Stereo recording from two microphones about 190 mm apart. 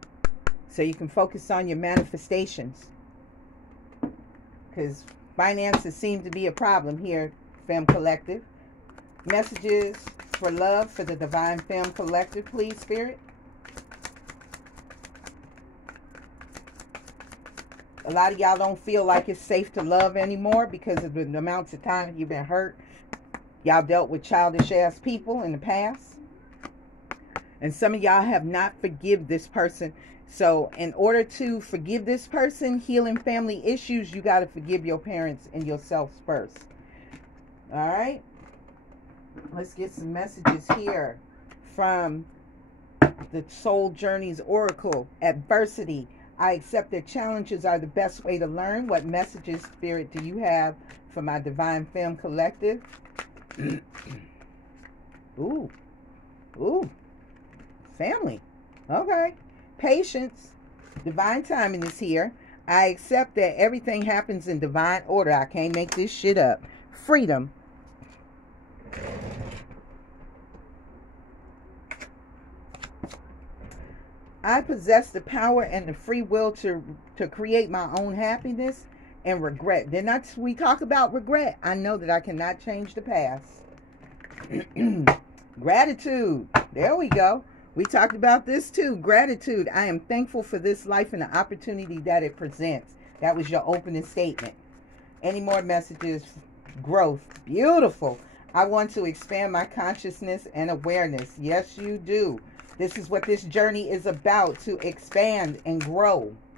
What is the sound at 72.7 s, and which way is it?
Shuffling cards, 25° right (ahead or behind).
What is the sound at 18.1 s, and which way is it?
Speech, 35° left (ahead or behind).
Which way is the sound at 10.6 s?
35° left (ahead or behind).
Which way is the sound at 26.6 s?
10° left (ahead or behind).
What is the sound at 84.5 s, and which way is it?
Speech, 35° left (ahead or behind).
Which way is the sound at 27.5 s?
40° left (ahead or behind).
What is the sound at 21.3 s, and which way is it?
Speech, 35° left (ahead or behind).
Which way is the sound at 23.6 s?
35° left (ahead or behind).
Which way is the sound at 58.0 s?
35° left (ahead or behind).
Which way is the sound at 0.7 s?
35° left (ahead or behind).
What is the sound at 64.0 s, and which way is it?
Speech, 40° left (ahead or behind).